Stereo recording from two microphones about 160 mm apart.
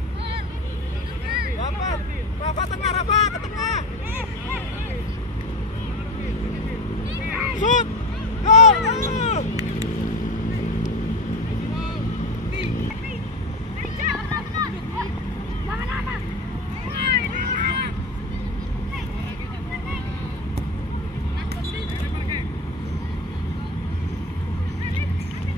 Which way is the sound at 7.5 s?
50° left (ahead or behind).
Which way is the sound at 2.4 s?
45° left (ahead or behind).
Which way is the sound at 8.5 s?
45° left (ahead or behind).